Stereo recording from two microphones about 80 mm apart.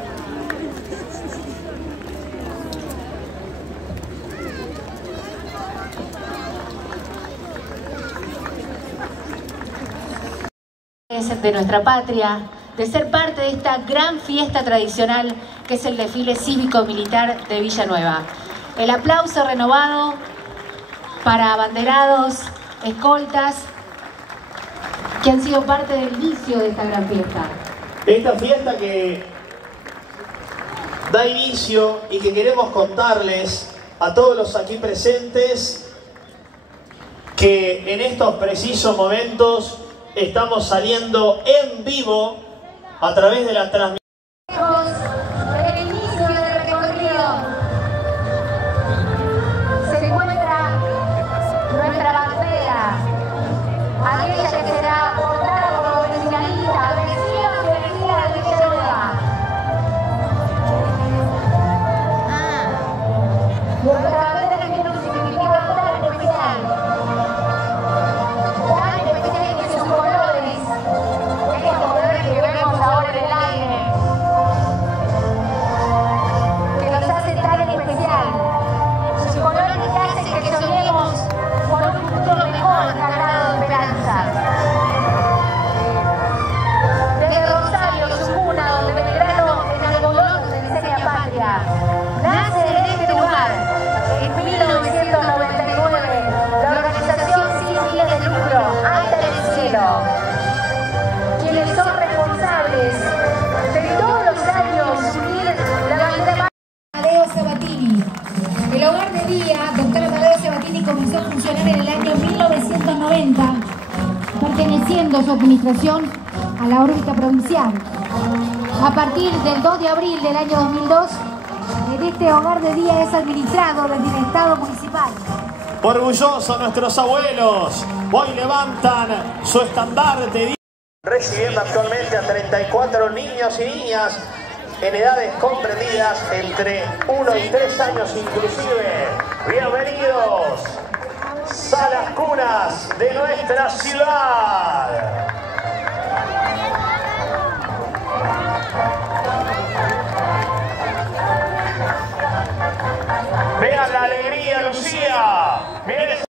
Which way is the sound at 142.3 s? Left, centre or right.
Right.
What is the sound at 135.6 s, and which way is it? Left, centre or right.
A man's voice, left.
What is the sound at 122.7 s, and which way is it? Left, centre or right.
A woman's voice, right.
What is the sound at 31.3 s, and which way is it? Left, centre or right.
Speech, right.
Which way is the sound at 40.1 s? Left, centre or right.
Centre.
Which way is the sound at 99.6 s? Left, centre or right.
Centre.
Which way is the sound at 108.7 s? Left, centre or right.
Centre.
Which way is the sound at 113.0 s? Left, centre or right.
Centre.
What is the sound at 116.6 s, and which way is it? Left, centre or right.
A man's voice, right.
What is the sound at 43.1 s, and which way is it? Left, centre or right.
A man's voice, centre.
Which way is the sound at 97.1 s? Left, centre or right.
Centre.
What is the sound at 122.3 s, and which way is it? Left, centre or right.
A woman's voice, right.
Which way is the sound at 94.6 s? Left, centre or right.
Centre.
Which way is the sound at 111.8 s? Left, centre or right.
Centre.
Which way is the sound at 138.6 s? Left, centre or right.
Right.